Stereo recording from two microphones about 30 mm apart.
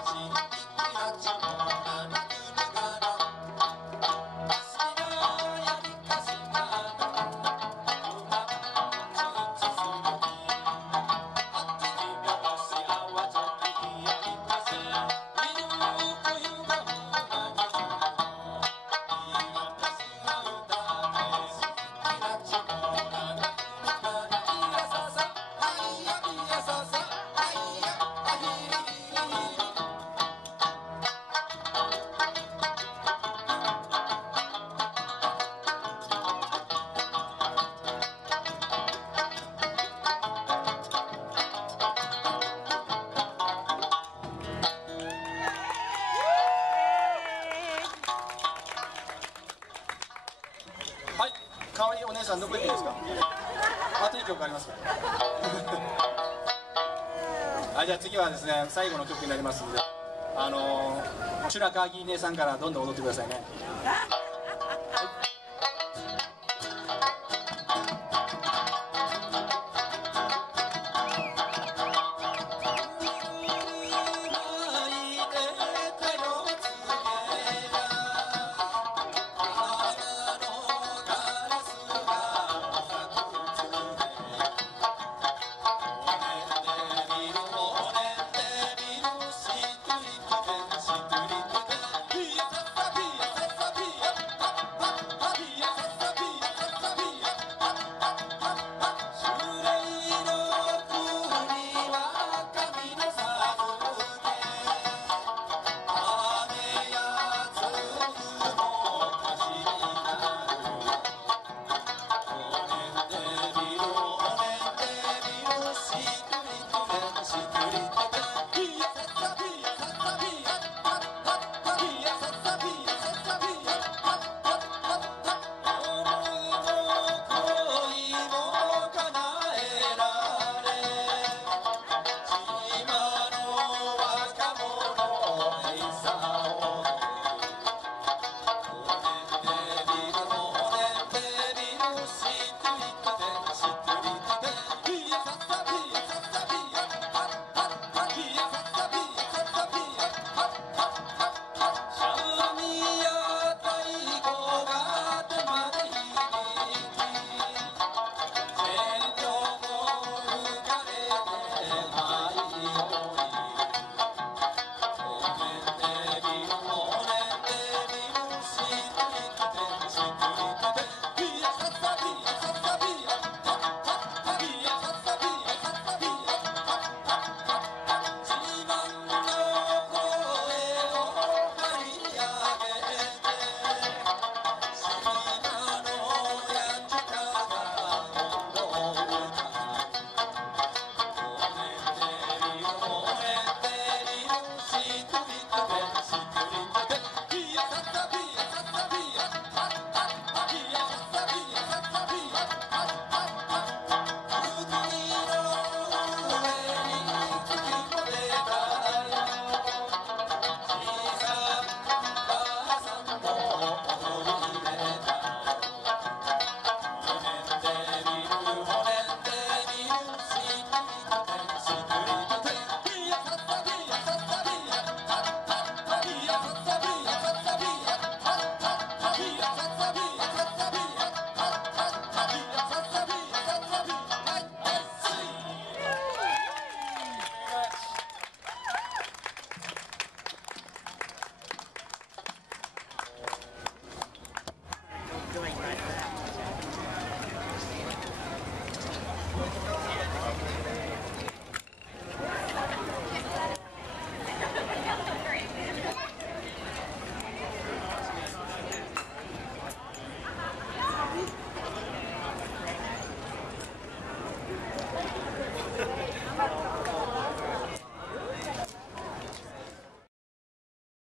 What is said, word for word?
かわいいお姉さんどこ行っていいですか。あといっきょくありますか。はい、じゃあ次はですね最後の曲になりますので、あのー、チュラカーギー姉さんからどんどん踊ってくださいね。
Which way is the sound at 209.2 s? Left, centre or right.
Left.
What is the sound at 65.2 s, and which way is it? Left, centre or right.
Music, left.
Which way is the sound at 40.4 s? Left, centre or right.
Left.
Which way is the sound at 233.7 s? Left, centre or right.
Centre.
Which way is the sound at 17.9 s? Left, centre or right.
Left.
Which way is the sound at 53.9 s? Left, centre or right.
Centre.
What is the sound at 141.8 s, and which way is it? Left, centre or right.
Music, left.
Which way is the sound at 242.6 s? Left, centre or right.
Left.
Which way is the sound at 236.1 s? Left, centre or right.
Left.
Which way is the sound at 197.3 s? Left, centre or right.
Left.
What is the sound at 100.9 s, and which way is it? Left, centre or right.
Music, left.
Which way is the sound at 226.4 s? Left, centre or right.
Left.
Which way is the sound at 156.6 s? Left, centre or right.
Left.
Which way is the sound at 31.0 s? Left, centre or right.
Left.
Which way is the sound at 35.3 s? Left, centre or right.
Left.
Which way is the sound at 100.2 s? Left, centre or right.
Centre.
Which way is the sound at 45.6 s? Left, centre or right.
Left.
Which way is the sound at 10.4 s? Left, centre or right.
Left.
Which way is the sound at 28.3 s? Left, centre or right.
Left.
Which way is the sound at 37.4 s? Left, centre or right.
Left.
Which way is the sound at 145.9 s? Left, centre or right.
Left.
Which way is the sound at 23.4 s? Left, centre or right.
Left.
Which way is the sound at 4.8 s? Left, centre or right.
Left.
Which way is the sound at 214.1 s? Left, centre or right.
Left.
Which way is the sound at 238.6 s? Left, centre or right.
Right.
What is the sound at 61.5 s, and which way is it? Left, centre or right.
A man's voice, centre.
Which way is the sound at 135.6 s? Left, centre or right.
Left.